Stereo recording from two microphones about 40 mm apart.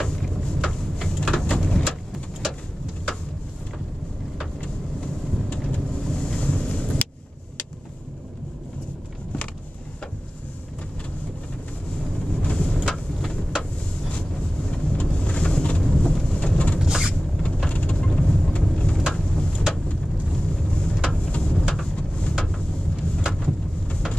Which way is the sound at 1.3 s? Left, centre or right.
Centre.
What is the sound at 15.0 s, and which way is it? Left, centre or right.
Vehicle, left.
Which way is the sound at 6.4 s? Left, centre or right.
Left.